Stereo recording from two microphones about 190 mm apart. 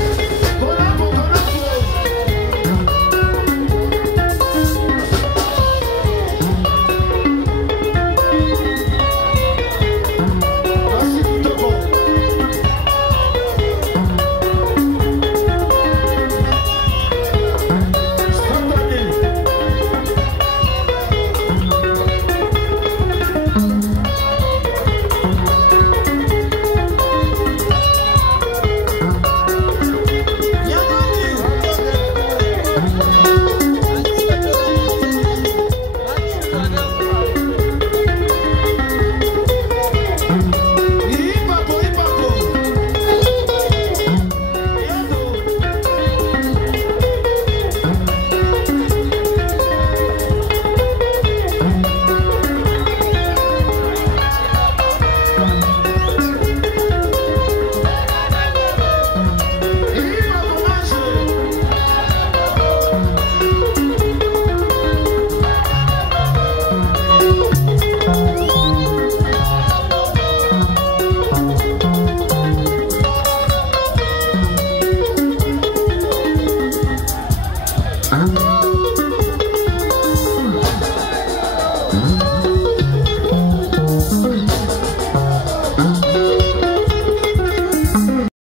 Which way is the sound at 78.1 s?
60° left (ahead or behind).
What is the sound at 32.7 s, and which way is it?
Music, 60° left (ahead or behind).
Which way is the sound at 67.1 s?
60° left (ahead or behind).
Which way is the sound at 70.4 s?
65° left (ahead or behind).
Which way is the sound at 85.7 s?
60° left (ahead or behind).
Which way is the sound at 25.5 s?
60° left (ahead or behind).